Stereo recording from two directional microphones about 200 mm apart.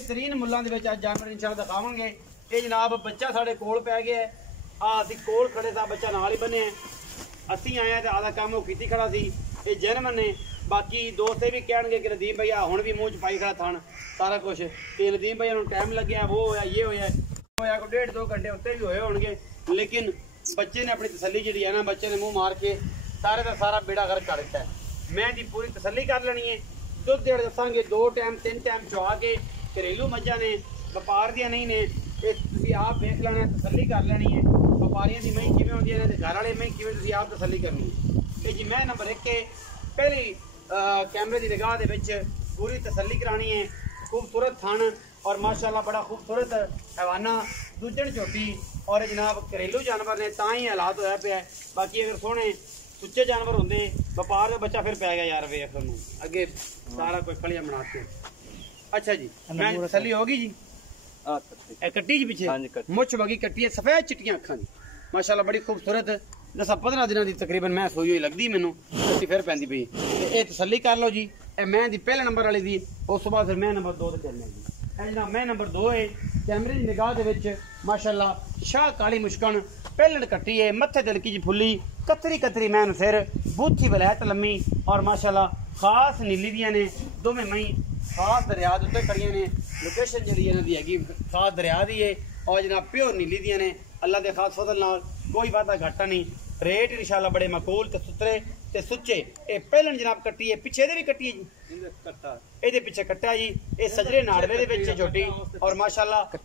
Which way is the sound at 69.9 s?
30° right (ahead or behind).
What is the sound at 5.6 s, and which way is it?
Speech, 25° right (ahead or behind).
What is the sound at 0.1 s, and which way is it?
Speech, 20° left (ahead or behind).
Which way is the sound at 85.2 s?
30° right (ahead or behind).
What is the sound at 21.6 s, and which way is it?
Speech, 30° right (ahead or behind).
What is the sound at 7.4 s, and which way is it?
Speech, 40° right (ahead or behind).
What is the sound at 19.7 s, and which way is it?
Speech, 30° right (ahead or behind).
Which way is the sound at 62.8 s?
45° right (ahead or behind).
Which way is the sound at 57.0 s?
45° right (ahead or behind).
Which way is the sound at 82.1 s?
15° right (ahead or behind).